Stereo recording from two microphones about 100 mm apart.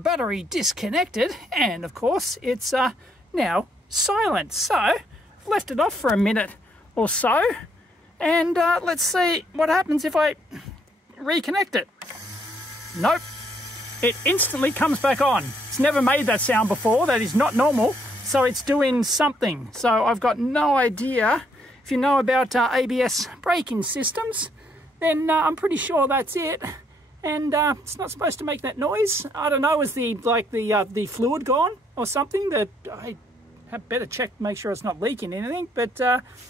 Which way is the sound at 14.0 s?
20° left (ahead or behind).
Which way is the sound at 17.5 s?
15° right (ahead or behind).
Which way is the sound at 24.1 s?
15° right (ahead or behind).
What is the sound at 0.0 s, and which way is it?
Speech, 5° right (ahead or behind).